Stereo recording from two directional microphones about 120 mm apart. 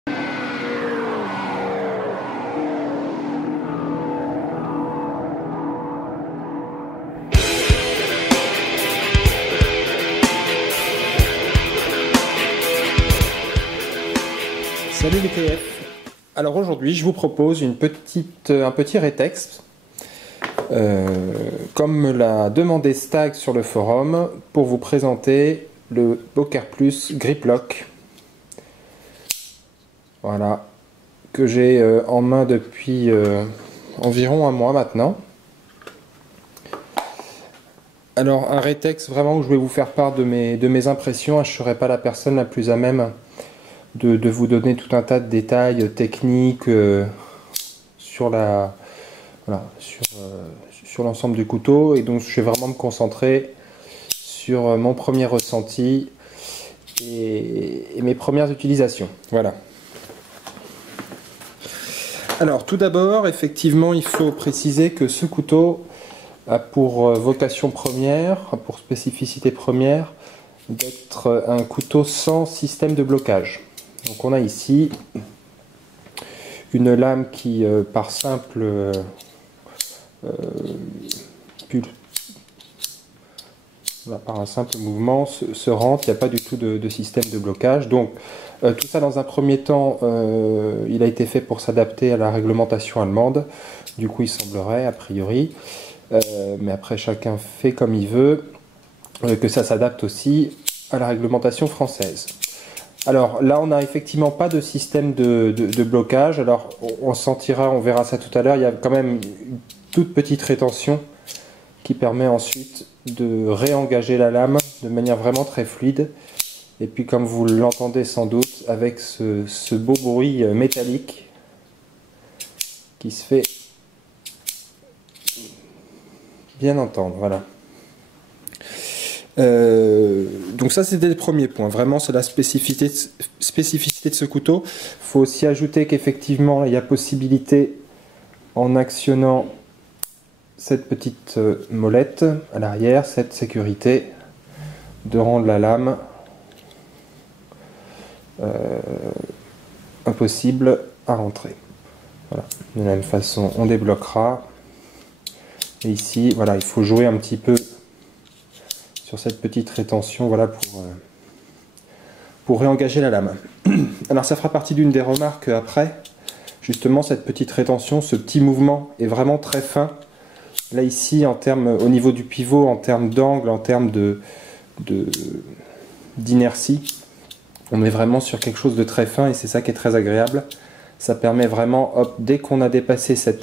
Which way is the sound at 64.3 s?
25° right (ahead or behind).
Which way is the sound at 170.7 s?
15° right (ahead or behind).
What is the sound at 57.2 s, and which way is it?
Speech, 20° right (ahead or behind).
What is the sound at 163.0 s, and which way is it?
Speech, 25° right (ahead or behind).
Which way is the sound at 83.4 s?
Centre (ahead or behind).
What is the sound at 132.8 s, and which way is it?
Speech, 40° right (ahead or behind).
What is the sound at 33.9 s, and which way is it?
Speech, 45° right (ahead or behind).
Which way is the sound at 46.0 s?
15° right (ahead or behind).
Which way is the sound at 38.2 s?
45° right (ahead or behind).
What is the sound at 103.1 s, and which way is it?
Speech, 15° right (ahead or behind).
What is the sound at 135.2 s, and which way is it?
Speech, 15° right (ahead or behind).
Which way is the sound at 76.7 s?
10° right (ahead or behind).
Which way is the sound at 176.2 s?
15° right (ahead or behind).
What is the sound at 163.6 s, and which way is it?
Speech, 15° right (ahead or behind).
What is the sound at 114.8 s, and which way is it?
Speech, 10° right (ahead or behind).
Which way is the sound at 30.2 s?
15° right (ahead or behind).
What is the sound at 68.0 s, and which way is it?
Speech, 20° right (ahead or behind).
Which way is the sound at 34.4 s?
25° right (ahead or behind).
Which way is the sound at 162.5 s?
15° right (ahead or behind).